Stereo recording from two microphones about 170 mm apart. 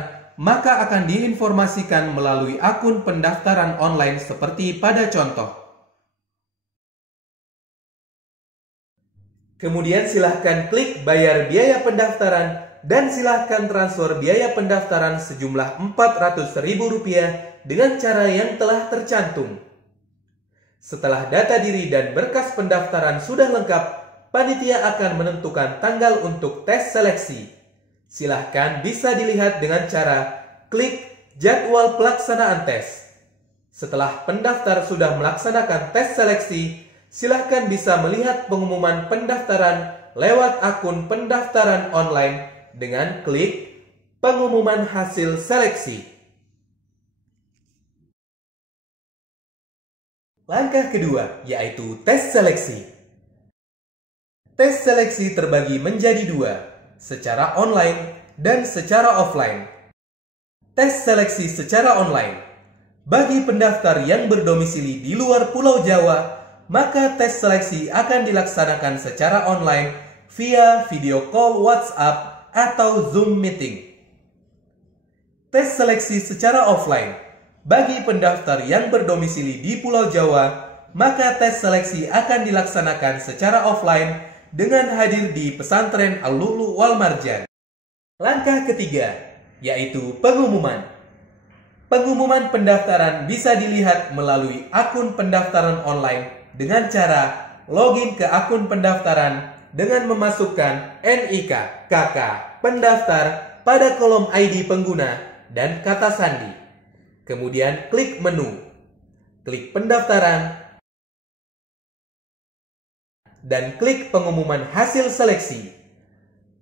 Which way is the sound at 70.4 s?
35° right (ahead or behind).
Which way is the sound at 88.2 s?
30° right (ahead or behind).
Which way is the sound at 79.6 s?
35° right (ahead or behind).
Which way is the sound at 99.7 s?
30° right (ahead or behind).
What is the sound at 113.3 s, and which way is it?
Speech, 25° right (ahead or behind).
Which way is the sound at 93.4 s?
30° right (ahead or behind).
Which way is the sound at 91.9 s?
30° right (ahead or behind).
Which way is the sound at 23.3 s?
25° right (ahead or behind).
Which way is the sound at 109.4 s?
25° right (ahead or behind).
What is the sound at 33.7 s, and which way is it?
Speech, 25° right (ahead or behind).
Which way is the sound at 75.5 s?
35° right (ahead or behind).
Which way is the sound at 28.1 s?
25° right (ahead or behind).